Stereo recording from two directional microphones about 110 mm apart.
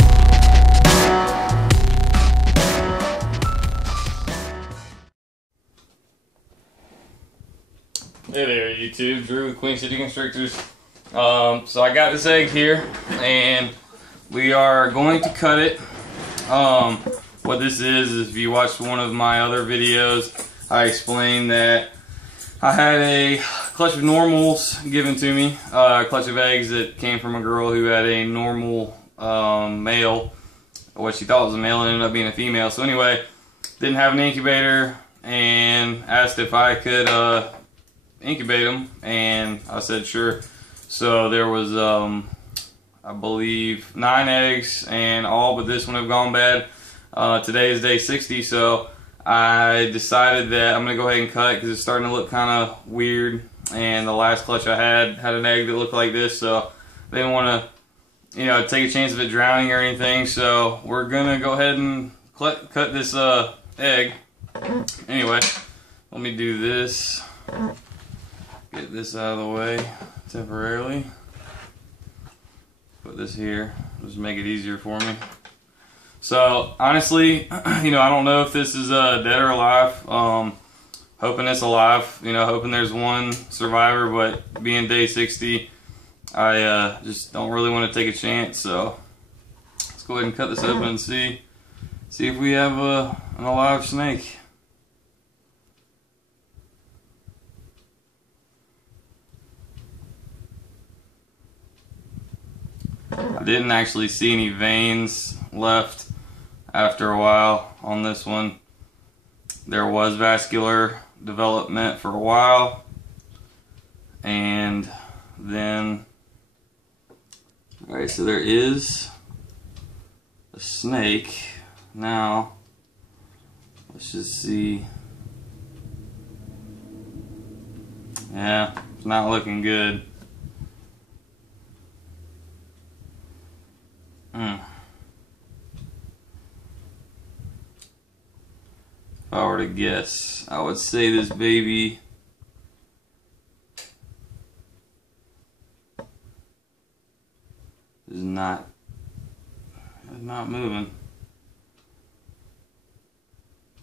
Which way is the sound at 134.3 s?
15° left (ahead or behind).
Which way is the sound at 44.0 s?
10° left (ahead or behind).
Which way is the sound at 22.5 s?
10° left (ahead or behind).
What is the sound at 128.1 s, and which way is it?
Computer keyboard, 10° left (ahead or behind).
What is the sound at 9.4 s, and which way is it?
Speech, 60° right (ahead or behind).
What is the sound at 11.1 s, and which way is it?
Speech, 5° left (ahead or behind).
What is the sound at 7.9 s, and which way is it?
Clicking, 55° right (ahead or behind).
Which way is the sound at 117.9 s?
10° left (ahead or behind).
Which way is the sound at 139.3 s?
10° left (ahead or behind).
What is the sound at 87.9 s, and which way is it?
Speech, 10° left (ahead or behind).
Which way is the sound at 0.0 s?
Centre (ahead or behind).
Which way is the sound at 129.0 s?
10° left (ahead or behind).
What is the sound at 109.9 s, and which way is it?
Speech, 10° left (ahead or behind).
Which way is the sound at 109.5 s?
10° left (ahead or behind).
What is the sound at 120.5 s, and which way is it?
Speech, 10° left (ahead or behind).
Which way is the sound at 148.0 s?
10° left (ahead or behind).